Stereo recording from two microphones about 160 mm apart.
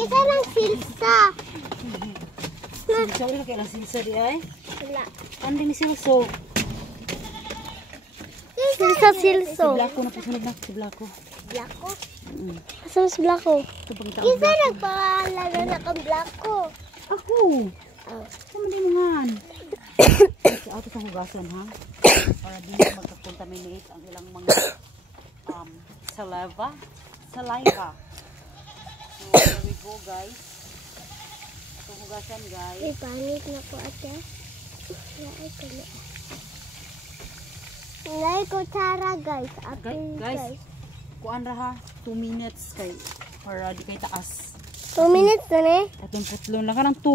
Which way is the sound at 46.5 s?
60° left (ahead or behind).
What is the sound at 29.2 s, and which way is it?
Cough, 10° right (ahead or behind).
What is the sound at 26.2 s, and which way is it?
Speech, 5° right (ahead or behind).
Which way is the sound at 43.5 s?
25° left (ahead or behind).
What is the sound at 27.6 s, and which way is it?
A child's voice, 15° right (ahead or behind).